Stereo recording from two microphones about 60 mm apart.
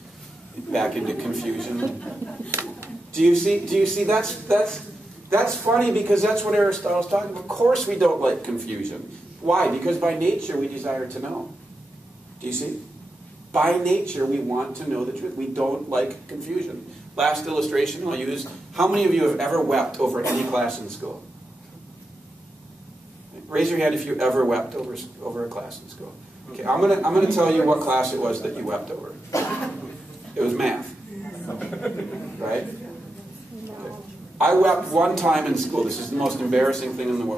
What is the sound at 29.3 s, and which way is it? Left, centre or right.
Speech, left.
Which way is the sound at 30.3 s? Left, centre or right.
Centre.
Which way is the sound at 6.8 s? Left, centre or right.
Centre.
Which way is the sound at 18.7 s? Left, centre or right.
Centre.